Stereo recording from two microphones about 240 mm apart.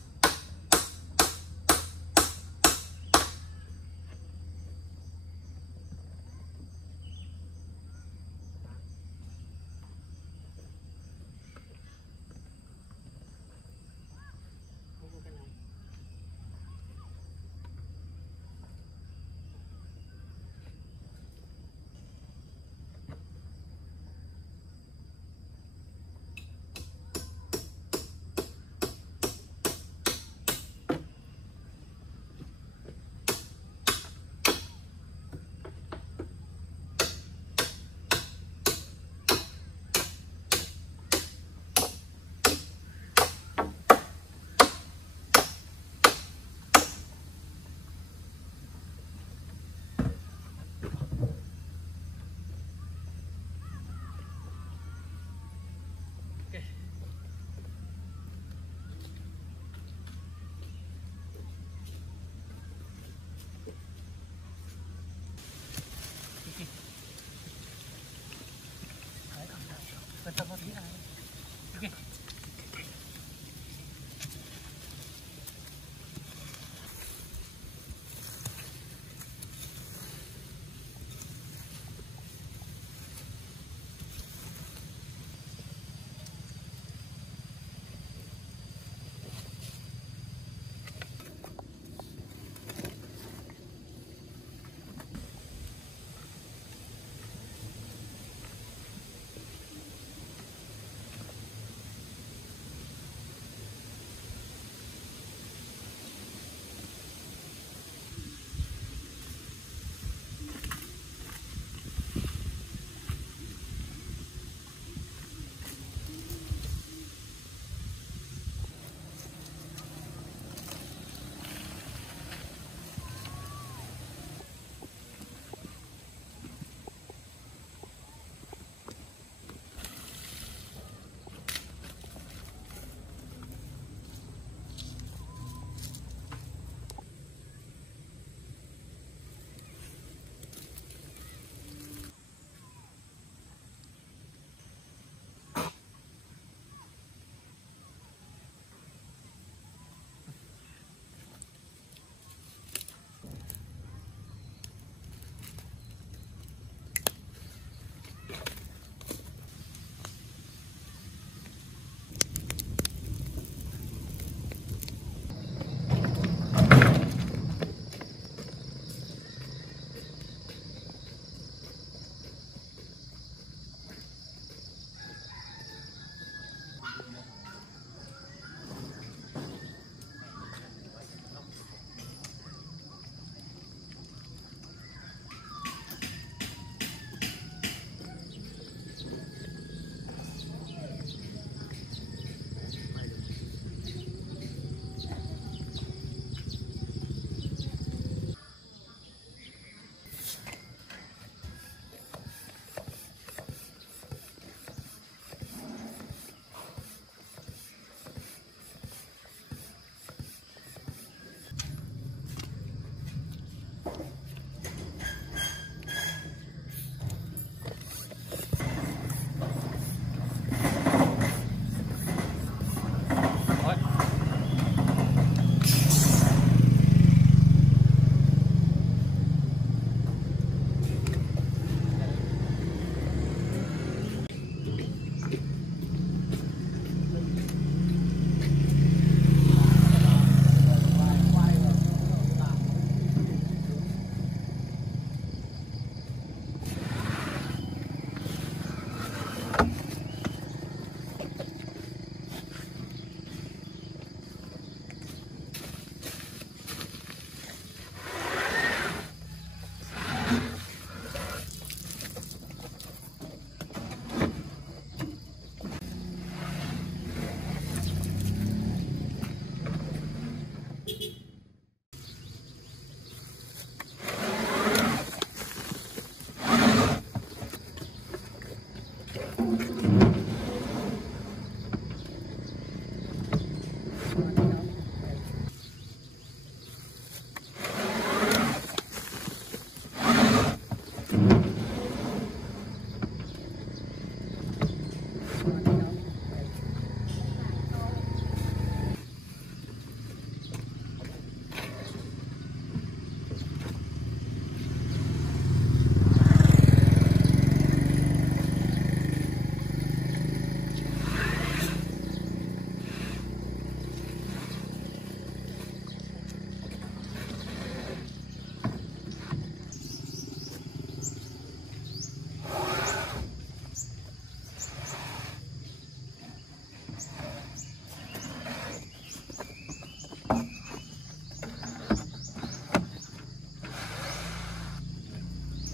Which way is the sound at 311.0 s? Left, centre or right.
Centre.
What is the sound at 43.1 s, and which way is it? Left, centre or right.
Tick-tock, centre.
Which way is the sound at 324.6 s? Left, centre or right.
Centre.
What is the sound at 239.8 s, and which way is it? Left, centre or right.
Vehicle, centre.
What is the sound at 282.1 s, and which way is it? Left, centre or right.
Vehicle, right.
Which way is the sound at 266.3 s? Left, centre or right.
Centre.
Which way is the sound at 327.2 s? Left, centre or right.
Centre.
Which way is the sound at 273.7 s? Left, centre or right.
Centre.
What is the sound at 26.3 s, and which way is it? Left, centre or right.
Music, centre.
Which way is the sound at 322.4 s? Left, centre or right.
Centre.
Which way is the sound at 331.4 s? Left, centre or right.
Centre.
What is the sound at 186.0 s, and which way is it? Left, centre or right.
Music, left.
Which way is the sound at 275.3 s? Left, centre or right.
Centre.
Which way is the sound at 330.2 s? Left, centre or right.
Centre.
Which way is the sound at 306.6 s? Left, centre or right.
Right.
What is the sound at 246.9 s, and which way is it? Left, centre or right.
Vehicle, centre.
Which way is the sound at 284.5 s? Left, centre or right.
Right.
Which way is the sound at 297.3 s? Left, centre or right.
Right.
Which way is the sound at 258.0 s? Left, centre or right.
Centre.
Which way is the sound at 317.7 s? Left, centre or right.
Centre.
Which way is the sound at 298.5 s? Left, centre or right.
Right.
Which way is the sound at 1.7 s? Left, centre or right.
Centre.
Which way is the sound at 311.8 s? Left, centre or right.
Right.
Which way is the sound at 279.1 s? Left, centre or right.
Centre.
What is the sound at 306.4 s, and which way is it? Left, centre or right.
Vehicle, right.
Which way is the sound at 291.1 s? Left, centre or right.
Centre.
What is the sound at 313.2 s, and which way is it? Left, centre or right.
Vehicle, right.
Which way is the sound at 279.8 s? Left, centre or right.
Centre.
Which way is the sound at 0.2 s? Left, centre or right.
Centre.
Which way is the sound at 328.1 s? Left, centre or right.
Centre.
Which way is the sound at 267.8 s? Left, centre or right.
Right.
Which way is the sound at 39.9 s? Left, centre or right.
Centre.